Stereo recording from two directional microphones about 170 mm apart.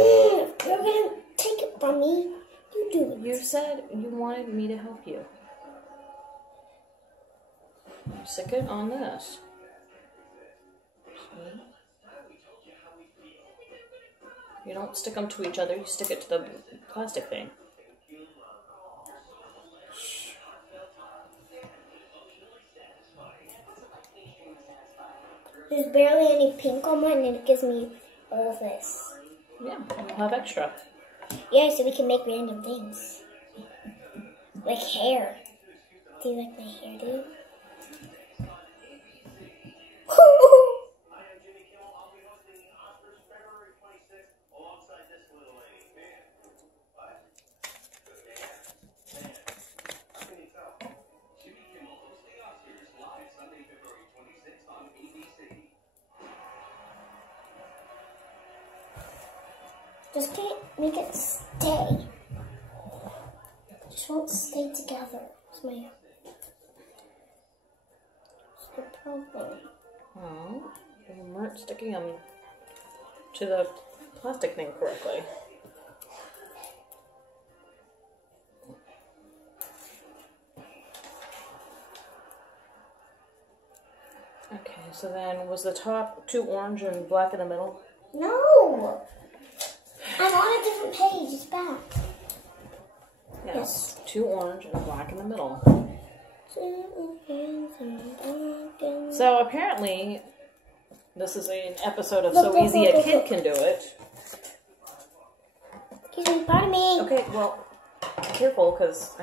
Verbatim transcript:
You're gonna take it from me. You do it. You said you wanted me to help you. Stick it on this. See? You don't stick them to each other, you stick it to the plastic thing. There's barely any pink on mine and it gives me all of this. Yeah, and we'll have extra. Yeah, so we can make random things. Like hair. Do you like my hair, dude? Just can't make it stay. Just won't stay together. It's my it's the problem. Oh, you weren't sticking them to the plastic thing correctly. Okay, so then was the top two orange and black in the middle? No! I'm on a different page, it's back. Yes, yes. Two orange and black in the middle. So apparently, this is an episode of look, So look, Easy look, a Kid look. Can Do It. Excuse me, pardon me. Okay, well, careful, because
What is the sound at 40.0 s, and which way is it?
Music, 35° left (ahead or behind).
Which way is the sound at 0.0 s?
40° left (ahead or behind).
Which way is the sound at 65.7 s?
35° left (ahead or behind).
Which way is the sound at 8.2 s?
Centre (ahead or behind).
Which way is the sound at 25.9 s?
35° left (ahead or behind).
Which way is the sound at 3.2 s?
10° right (ahead or behind).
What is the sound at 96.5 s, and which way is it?
Child singing, 30° left (ahead or behind).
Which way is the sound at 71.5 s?
5° right (ahead or behind).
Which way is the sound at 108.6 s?
20° right (ahead or behind).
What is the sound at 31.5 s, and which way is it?
A woman's voice, 40° left (ahead or behind).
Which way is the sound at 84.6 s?
Centre (ahead or behind).